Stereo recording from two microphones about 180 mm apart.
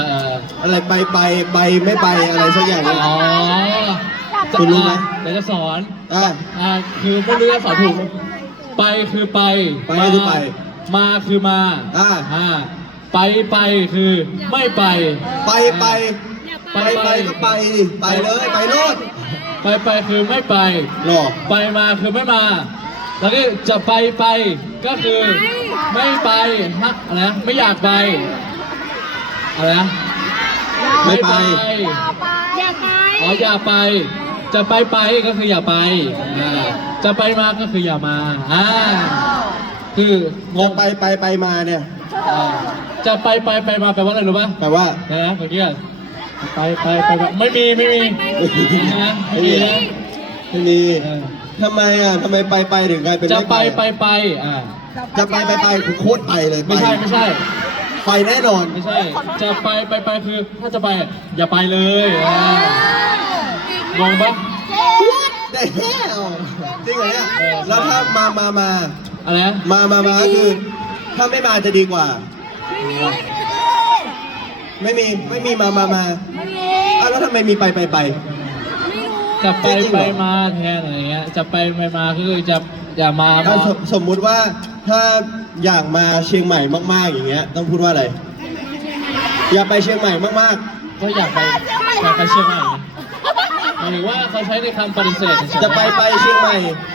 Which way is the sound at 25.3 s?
50° right (ahead or behind).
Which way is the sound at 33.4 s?
30° right (ahead or behind).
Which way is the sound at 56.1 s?
35° right (ahead or behind).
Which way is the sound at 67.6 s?
35° right (ahead or behind).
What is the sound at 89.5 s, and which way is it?
A man's voice, 35° right (ahead or behind).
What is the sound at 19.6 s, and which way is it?
A man's voice, 30° right (ahead or behind).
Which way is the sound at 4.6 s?
30° right (ahead or behind).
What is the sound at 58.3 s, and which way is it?
A man's voice, 35° right (ahead or behind).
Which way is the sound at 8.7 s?
30° right (ahead or behind).